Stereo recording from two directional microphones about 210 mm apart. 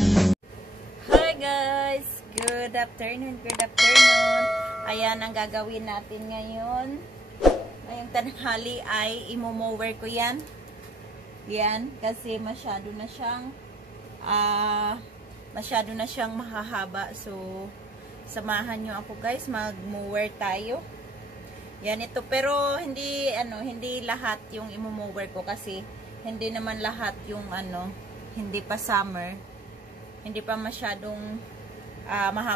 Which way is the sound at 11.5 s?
30° right (ahead or behind).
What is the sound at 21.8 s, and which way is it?
A woman's voice, 5° right (ahead or behind).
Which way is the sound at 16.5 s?
5° right (ahead or behind).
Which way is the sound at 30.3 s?
5° right (ahead or behind).